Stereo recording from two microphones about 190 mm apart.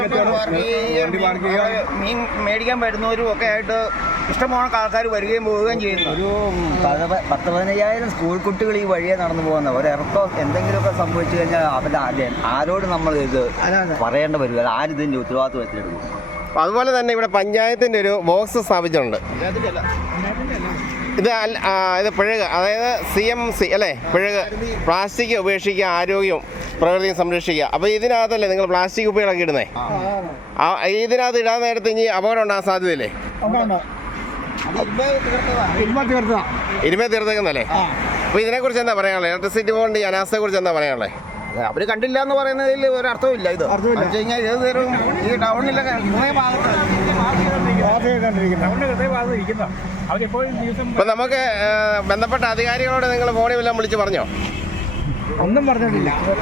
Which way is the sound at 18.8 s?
10° left (ahead or behind).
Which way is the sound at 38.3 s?
Centre (ahead or behind).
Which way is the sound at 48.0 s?
45° right (ahead or behind).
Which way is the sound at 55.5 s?
55° left (ahead or behind).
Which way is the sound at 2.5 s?
5° left (ahead or behind).